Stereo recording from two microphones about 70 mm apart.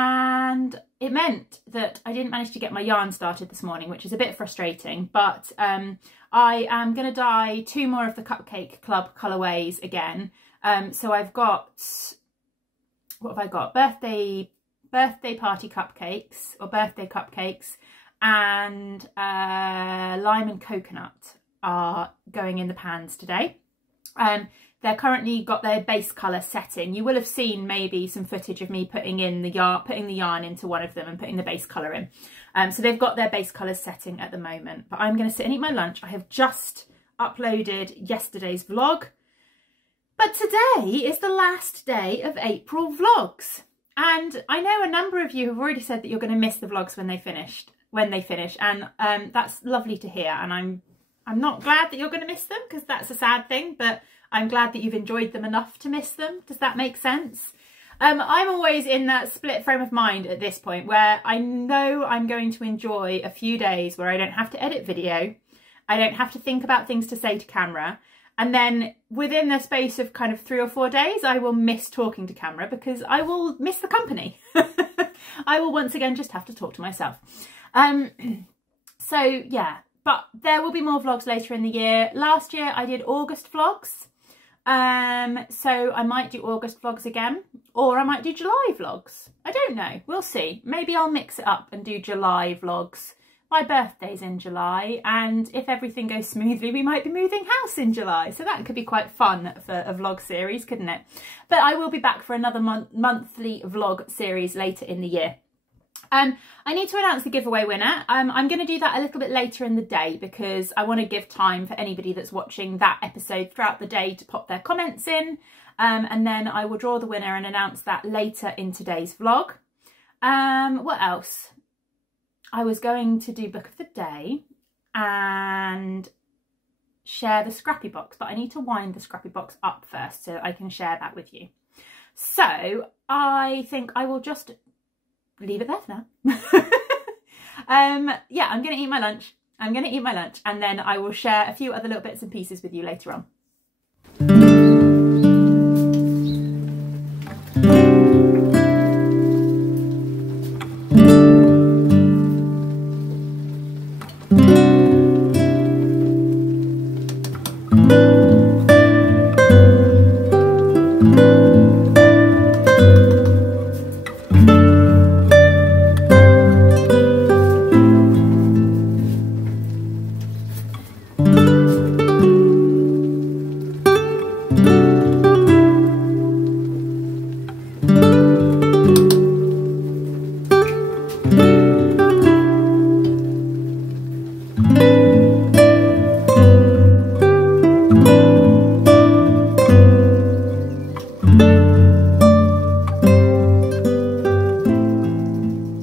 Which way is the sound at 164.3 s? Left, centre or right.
Centre.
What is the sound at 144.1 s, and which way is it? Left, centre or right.
Music, centre.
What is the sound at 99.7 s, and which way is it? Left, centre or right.
A woman's voice, left.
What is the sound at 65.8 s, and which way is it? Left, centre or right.
A woman's voice, left.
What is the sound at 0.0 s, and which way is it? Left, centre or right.
Speech, left.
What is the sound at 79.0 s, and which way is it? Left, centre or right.
A woman's voice, left.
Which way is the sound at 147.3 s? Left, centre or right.
Centre.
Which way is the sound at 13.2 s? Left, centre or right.
Left.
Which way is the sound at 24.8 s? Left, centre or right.
Left.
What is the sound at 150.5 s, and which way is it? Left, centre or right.
Music, centre.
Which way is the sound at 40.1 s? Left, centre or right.
Left.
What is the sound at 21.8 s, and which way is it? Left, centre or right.
Speech, left.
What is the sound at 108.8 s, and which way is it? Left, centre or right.
A woman's voice, left.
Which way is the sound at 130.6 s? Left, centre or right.
Left.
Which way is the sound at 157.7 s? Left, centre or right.
Centre.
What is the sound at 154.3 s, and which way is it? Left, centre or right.
Music, centre.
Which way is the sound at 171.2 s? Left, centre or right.
Centre.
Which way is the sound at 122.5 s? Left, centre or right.
Left.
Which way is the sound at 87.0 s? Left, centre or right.
Left.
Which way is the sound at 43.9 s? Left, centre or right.
Left.